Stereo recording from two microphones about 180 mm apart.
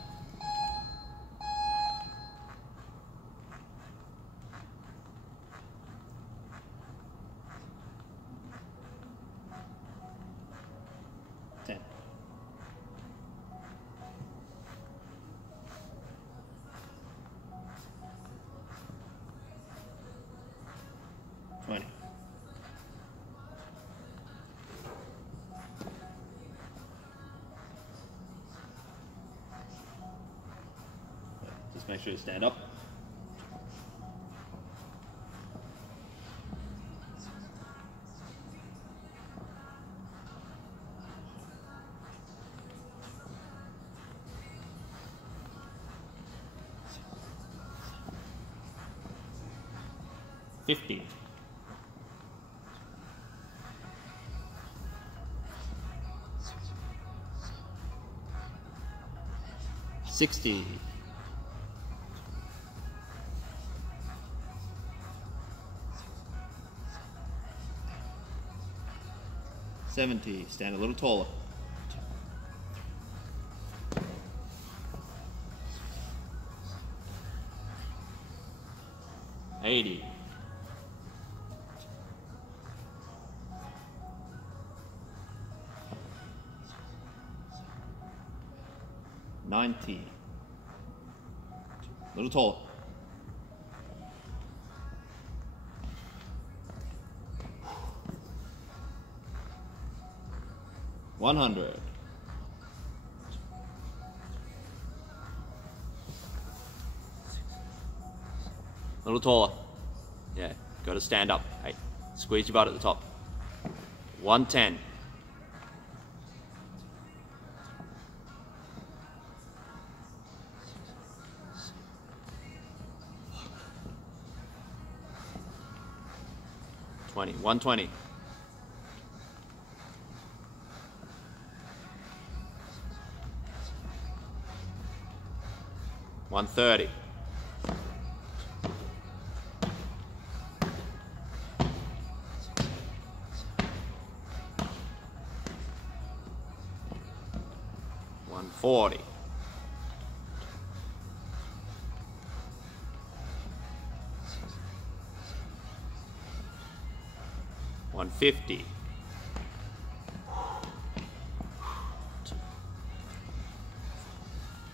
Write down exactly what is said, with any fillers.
ten. twenty. Just make sure you stand up. fifty. sixty. seventy. Stand a little taller. eighty. ninety. A little taller. one hundred. A little taller. Yeah, got to stand up. Hey, squeeze your butt at the top. one ten. twenty. one twenty. one thirty. one forty. one fifty.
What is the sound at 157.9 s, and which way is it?
A man's voice, 5° right (ahead or behind).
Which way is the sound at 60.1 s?
20° right (ahead or behind).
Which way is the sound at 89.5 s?
40° right (ahead or behind).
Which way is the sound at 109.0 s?
5° right (ahead or behind).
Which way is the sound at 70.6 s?
45° right (ahead or behind).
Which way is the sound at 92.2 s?
40° right (ahead or behind).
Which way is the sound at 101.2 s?
40° right (ahead or behind).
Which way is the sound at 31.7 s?
45° right (ahead or behind).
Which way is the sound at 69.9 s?
45° right (ahead or behind).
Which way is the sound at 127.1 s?
5° right (ahead or behind).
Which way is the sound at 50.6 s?
35° right (ahead or behind).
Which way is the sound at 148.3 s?
5° right (ahead or behind).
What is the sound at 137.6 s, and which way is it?
Music, 5° right (ahead or behind).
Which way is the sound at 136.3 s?
5° right (ahead or behind).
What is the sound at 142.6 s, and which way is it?
Basketball bounce, 5° right (ahead or behind).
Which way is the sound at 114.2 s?
5° right (ahead or behind).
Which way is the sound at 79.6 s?
30° right (ahead or behind).